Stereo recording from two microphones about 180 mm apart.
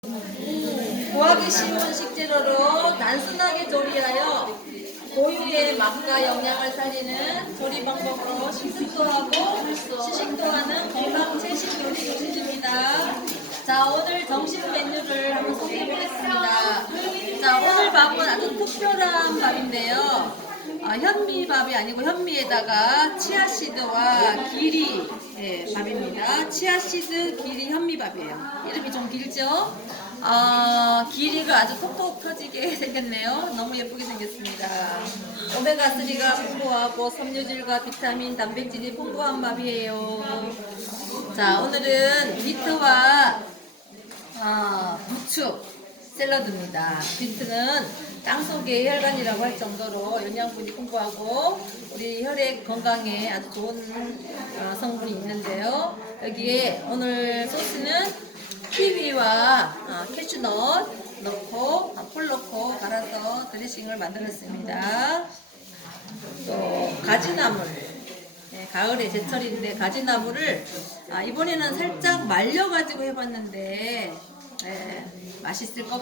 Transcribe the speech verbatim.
구하기 쉬운 식재료로 단순하게 조리하여 고유의 맛과 영양을 살리는 조리 방법으로 식습도 하고 시식도 하는 건강 채식 요리 교실입니다. 자, 오늘 점심 메뉴를 한번 소개해 보겠습니다. 자, 오늘 밥은 아주 특별한 밥인데요. 아, 현미밥이 아니고 현미에다가 치아씨드와 기리 예, 밥입니다. 치아씨드, 기리, 현미밥이에요. 이름이 좀 길죠? 어, 기리가 아주 톡톡 터지게 생겼네요. 너무 예쁘게 생겼습니다. 오메가삼가 풍부하고 섬유질과 비타민, 단백질이 풍부한 밥이에요. 자, 오늘은 비트와 어, 부추 샐러드입니다. 비트는 땅속의 혈관이라고 할 정도로 영양분이 풍부하고 우리 혈액 건강에 아주 좋은 어, 성분이 있는데요. 여기에 오늘 소스는 키위와 어, 캐슈넛 넣고 풀 넣고 갈아서 드레싱을 만들었습니다. 또 가지나물, 네, 가을에 제철인데 가지나물을 아, 이번에는 살짝 말려가지고 해봤는데 네, 맛있을 것 같아요.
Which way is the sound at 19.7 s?
60° left (ahead or behind).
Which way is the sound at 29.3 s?
60° left (ahead or behind).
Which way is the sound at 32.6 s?
65° left (ahead or behind).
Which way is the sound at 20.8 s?
60° left (ahead or behind).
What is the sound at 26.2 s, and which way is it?
A woman's voice, 55° left (ahead or behind).